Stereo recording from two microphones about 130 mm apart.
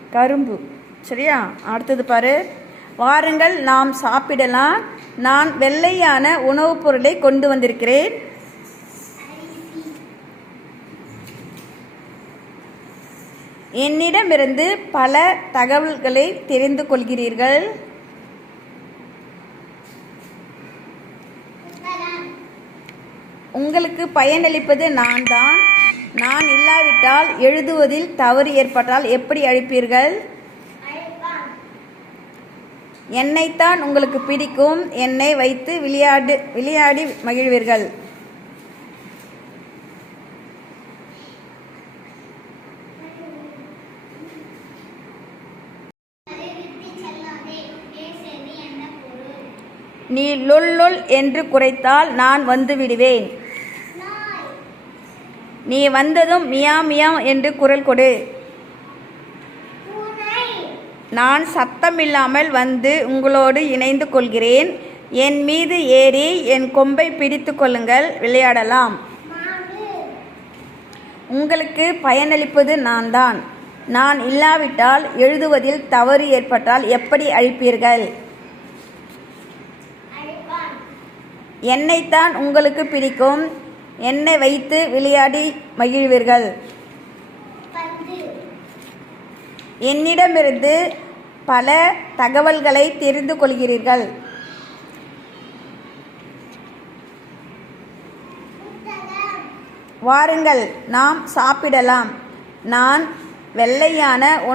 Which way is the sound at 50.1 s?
10° left (ahead or behind).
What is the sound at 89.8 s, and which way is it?
A woman's voice, 20° left (ahead or behind).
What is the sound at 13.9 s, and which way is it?
A woman's voice, 20° left (ahead or behind).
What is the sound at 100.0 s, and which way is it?
A woman's voice, 25° left (ahead or behind).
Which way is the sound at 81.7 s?
20° left (ahead or behind).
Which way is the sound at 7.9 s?
Centre (ahead or behind).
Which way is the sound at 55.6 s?
10° left (ahead or behind).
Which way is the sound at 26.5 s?
25° left (ahead or behind).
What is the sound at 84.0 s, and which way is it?
A woman's voice, 20° left (ahead or behind).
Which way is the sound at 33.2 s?
25° left (ahead or behind).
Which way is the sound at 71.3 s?
20° left (ahead or behind).